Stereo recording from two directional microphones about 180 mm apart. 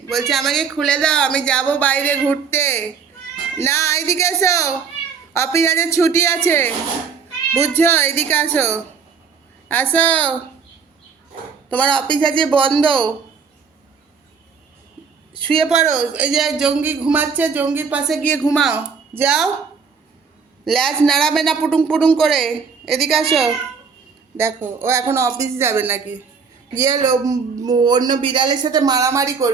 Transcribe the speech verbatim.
বলছে আমাকে খুলে দাও, আমি যাব বাইরে ঘুরতে। না, এদিকে এসো, অফিস আজকে ছুটি আছে, বুঝছো? এদিকে আসো, আসো, তোমার অফিস আজকে বন্ধ। শুয়ে পড়ো। এই যে জঙ্গি ঘুমাচ্ছে, জঙ্গির পাশে গিয়ে ঘুমাও। যাও, ল্যাজ নাড়াবে না পুটুং পুটুং করে। এদিকে আসো। দেখো, ও এখন অফিস যাবে নাকি, গিয়ে অন্য বিড়ালের সাথে মারামারি করবে।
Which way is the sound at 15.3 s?
30° right (ahead or behind).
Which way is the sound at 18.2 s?
10° left (ahead or behind).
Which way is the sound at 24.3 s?
15° right (ahead or behind).